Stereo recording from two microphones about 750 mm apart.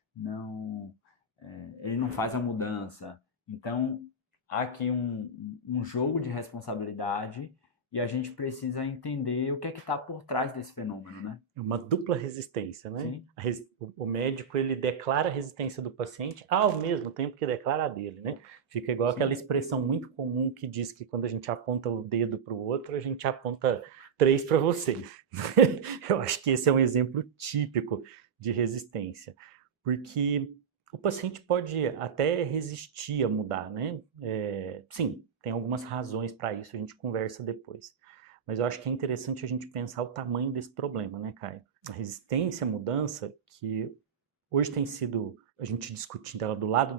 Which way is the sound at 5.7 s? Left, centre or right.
Left.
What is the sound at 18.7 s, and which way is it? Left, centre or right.
Speech, right.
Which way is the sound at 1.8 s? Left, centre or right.
Left.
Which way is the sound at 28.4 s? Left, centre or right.
Right.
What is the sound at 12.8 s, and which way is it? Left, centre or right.
Speech, right.